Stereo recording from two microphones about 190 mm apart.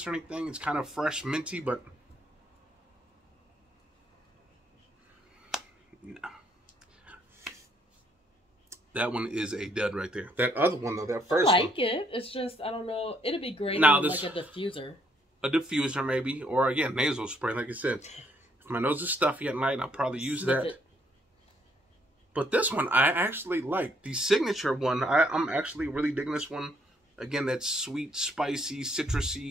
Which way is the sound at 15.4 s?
5° right (ahead or behind).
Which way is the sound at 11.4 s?
25° left (ahead or behind).